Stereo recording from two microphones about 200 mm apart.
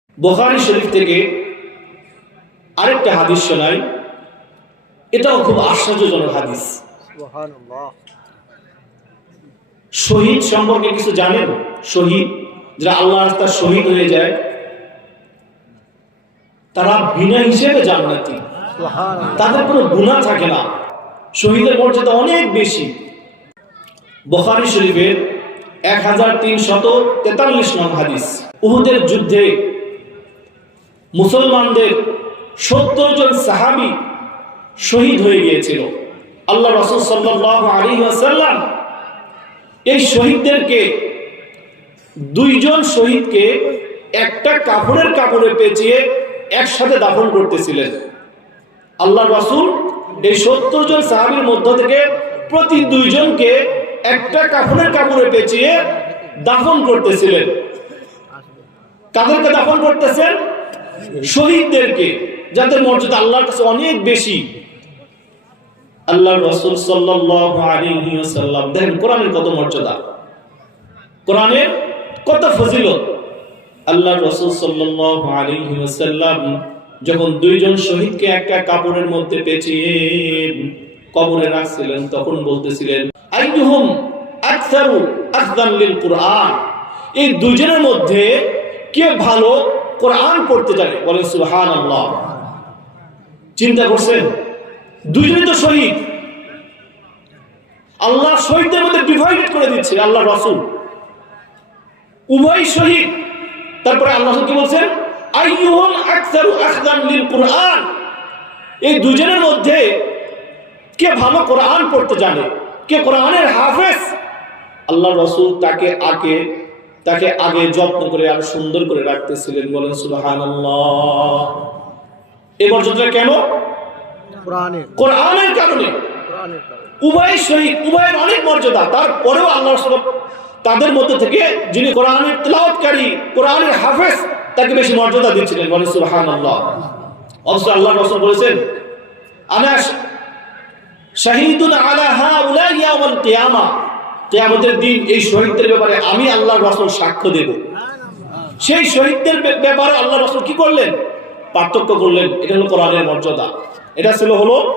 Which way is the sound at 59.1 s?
30° left (ahead or behind).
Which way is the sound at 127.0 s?
35° left (ahead or behind).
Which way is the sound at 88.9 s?
35° left (ahead or behind).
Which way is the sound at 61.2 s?
35° left (ahead or behind).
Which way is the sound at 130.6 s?
35° left (ahead or behind).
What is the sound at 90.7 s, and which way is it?
A man's voice, 35° left (ahead or behind).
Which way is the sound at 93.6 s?
30° left (ahead or behind).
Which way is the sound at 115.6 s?
35° left (ahead or behind).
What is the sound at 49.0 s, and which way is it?
A man's voice, 35° left (ahead or behind).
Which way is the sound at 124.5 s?
15° left (ahead or behind).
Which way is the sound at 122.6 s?
35° left (ahead or behind).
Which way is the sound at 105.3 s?
30° left (ahead or behind).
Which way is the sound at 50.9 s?
30° left (ahead or behind).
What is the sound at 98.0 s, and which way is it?
A man's voice, 30° left (ahead or behind).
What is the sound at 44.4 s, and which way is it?
A man's voice, 35° left (ahead or behind).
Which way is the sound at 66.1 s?
30° left (ahead or behind).